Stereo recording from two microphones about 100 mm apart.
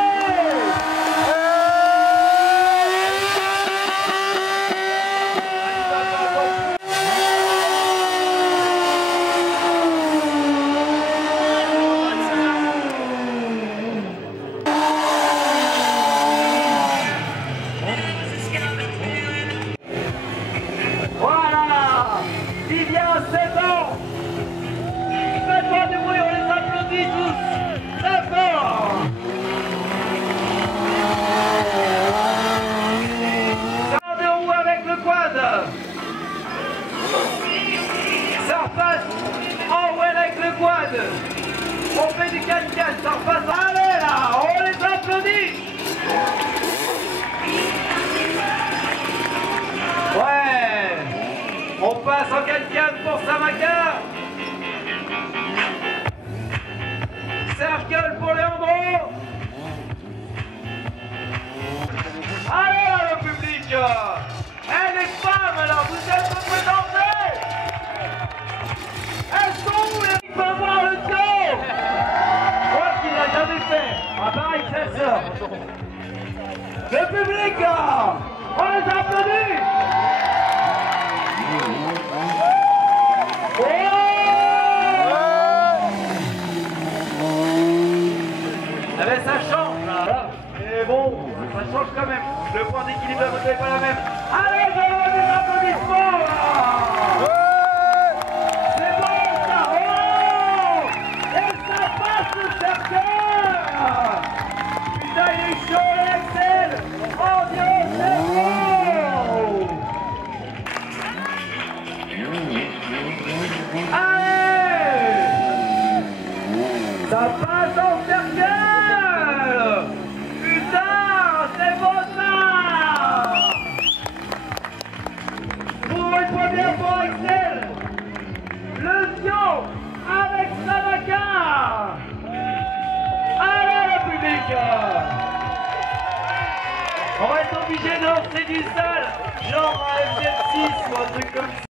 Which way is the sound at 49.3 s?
10° right (ahead or behind).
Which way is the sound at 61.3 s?
5° right (ahead or behind).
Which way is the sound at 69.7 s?
5° right (ahead or behind).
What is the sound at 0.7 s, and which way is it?
Vehicle, centre (ahead or behind).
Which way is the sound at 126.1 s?
10° right (ahead or behind).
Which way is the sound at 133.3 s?
5° right (ahead or behind).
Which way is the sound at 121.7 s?
5° right (ahead or behind).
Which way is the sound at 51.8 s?
5° right (ahead or behind).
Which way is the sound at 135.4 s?
Centre (ahead or behind).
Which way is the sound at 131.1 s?
5° right (ahead or behind).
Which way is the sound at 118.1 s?
Centre (ahead or behind).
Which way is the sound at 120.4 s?
Centre (ahead or behind).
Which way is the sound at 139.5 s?
Centre (ahead or behind).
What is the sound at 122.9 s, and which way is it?
Music, 15° left (ahead or behind).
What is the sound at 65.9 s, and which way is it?
Vehicle, 5° right (ahead or behind).